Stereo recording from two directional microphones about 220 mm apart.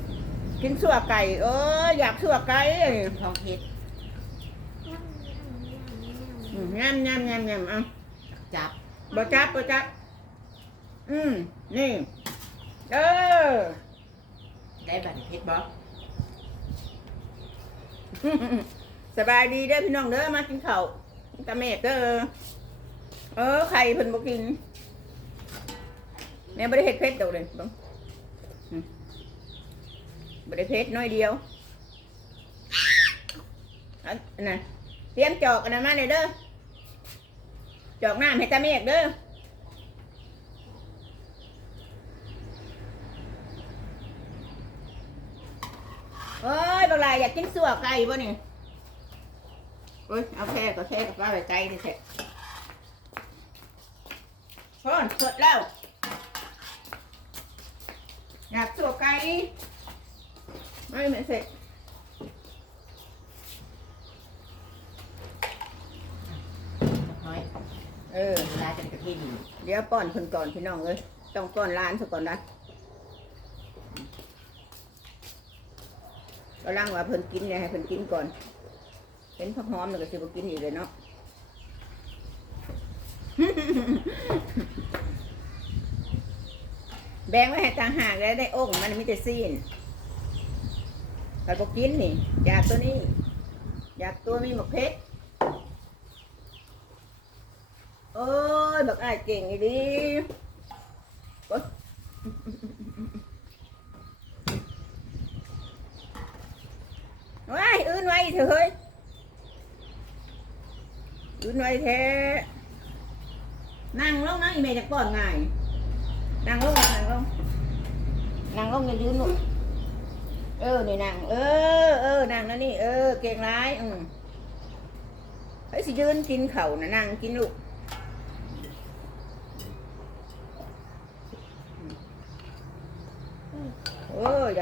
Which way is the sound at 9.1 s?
10° right (ahead or behind).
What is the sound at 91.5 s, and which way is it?
A woman's voice, 10° right (ahead or behind).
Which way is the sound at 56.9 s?
10° left (ahead or behind).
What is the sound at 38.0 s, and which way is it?
A woman's voice, 10° right (ahead or behind).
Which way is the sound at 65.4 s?
40° left (ahead or behind).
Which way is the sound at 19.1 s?
10° right (ahead or behind).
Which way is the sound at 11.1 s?
5° right (ahead or behind).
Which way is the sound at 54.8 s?
40° left (ahead or behind).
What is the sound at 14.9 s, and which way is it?
Speech, 45° right (ahead or behind).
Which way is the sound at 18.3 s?
5° right (ahead or behind).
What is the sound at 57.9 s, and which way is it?
Livestock, 20° right (ahead or behind).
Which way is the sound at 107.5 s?
10° right (ahead or behind).